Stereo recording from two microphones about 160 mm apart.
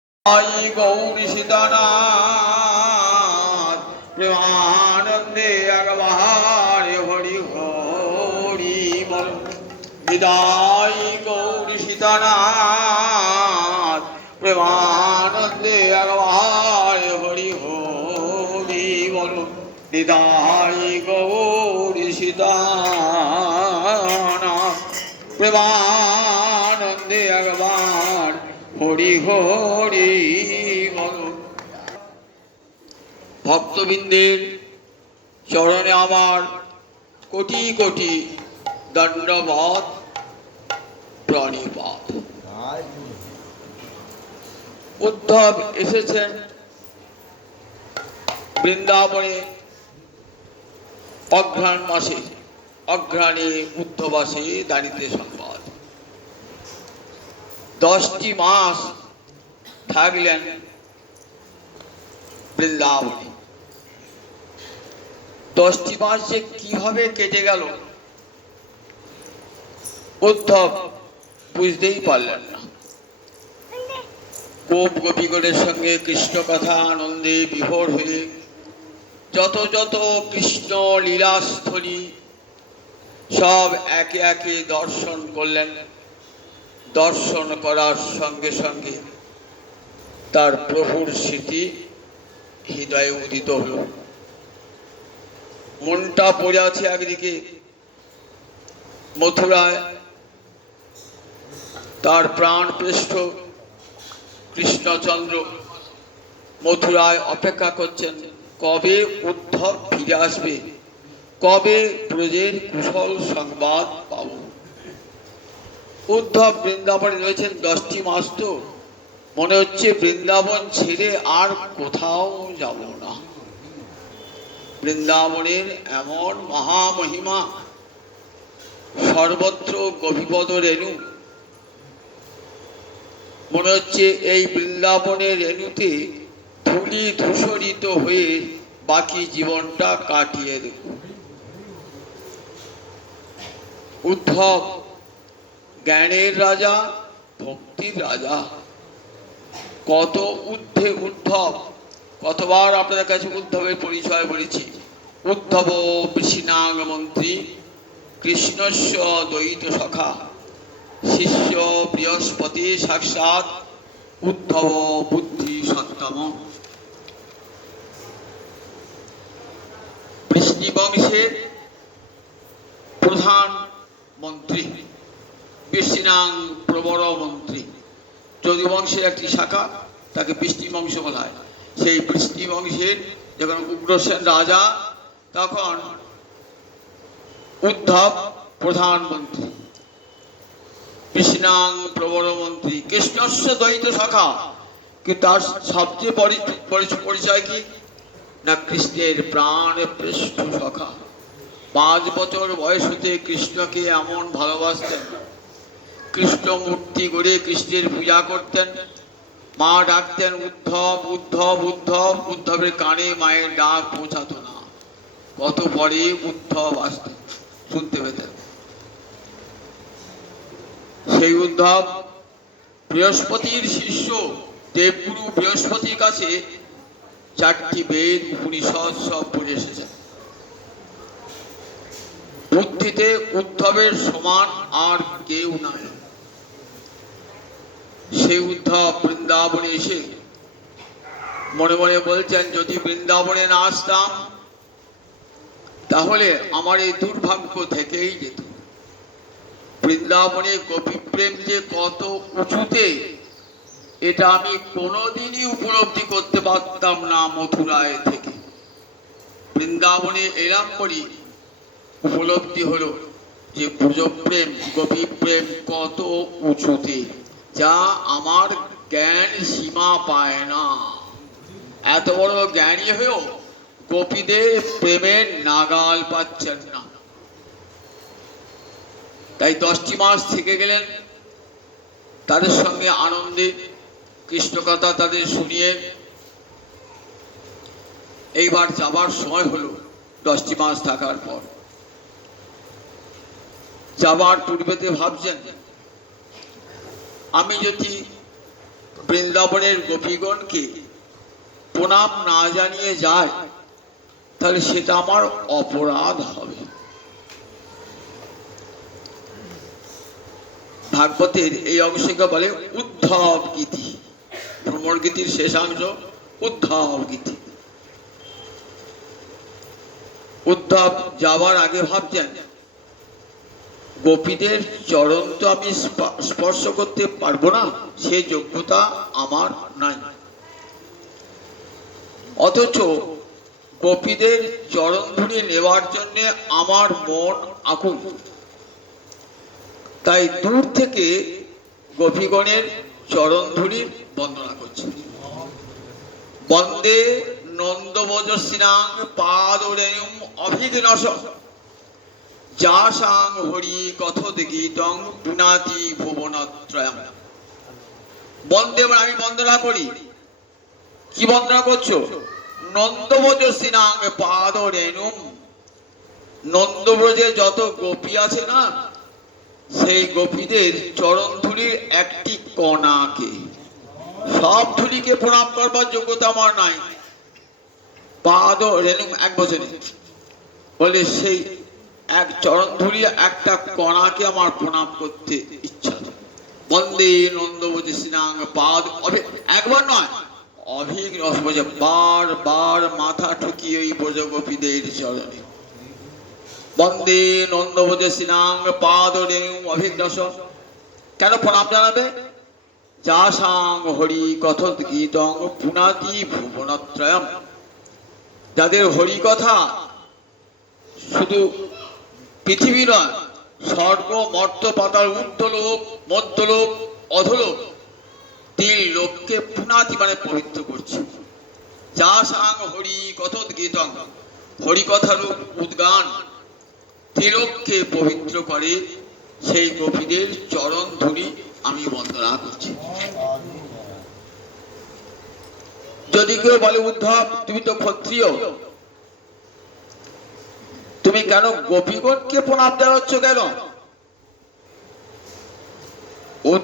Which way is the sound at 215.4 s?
35° left (ahead or behind).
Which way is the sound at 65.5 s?
30° left (ahead or behind).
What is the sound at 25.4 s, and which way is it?
Music, 30° left (ahead or behind).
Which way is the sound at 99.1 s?
35° left (ahead or behind).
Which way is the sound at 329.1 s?
35° left (ahead or behind).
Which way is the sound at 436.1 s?
35° left (ahead or behind).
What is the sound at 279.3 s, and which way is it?
Speech, 35° left (ahead or behind).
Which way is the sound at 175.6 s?
35° left (ahead or behind).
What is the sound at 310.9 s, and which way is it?
A man's voice, 35° left (ahead or behind).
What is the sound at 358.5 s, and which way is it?
Speech, 35° left (ahead or behind).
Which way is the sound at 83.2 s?
35° left (ahead or behind).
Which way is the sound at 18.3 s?
45° right (ahead or behind).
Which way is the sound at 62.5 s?
35° left (ahead or behind).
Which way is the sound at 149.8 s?
35° left (ahead or behind).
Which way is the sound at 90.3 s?
35° left (ahead or behind).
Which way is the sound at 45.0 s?
35° left (ahead or behind).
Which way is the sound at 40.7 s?
35° right (ahead or behind).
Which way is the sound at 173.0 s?
35° left (ahead or behind).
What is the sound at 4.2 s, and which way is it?
Mantra, 60° left (ahead or behind).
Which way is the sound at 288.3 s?
35° left (ahead or behind).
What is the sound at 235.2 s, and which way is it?
A man's voice, 35° left (ahead or behind).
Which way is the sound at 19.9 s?
60° right (ahead or behind).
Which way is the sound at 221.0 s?
35° left (ahead or behind).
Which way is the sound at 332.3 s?
35° left (ahead or behind).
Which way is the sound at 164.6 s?
30° left (ahead or behind).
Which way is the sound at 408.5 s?
35° left (ahead or behind).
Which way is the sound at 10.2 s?
45° left (ahead or behind).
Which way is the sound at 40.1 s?
35° right (ahead or behind).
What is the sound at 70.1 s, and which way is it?
A man's voice, 35° left (ahead or behind).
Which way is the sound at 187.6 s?
35° left (ahead or behind).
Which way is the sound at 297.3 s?
35° left (ahead or behind).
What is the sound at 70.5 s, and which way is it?
A man's voice, 30° left (ahead or behind).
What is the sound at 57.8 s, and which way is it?
A man's voice, 30° left (ahead or behind).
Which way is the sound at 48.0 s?
35° right (ahead or behind).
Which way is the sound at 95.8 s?
35° left (ahead or behind).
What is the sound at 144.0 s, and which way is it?
Speech, 35° left (ahead or behind).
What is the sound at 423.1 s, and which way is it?
A man's voice, 35° left (ahead or behind).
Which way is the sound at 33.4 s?
35° left (ahead or behind).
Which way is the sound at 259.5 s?
35° left (ahead or behind).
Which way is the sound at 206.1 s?
35° left (ahead or behind).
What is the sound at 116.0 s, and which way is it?
A man's voice, 35° left (ahead or behind).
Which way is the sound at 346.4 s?
35° left (ahead or behind).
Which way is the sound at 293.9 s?
35° left (ahead or behind).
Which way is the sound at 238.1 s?
35° left (ahead or behind).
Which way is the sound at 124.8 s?
35° left (ahead or behind).